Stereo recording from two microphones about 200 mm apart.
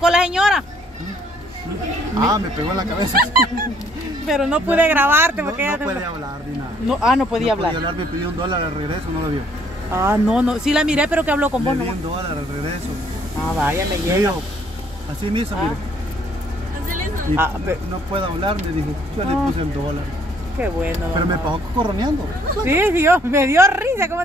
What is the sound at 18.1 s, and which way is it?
Speech, 25° right (ahead or behind).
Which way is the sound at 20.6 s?
5° right (ahead or behind).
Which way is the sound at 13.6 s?
15° right (ahead or behind).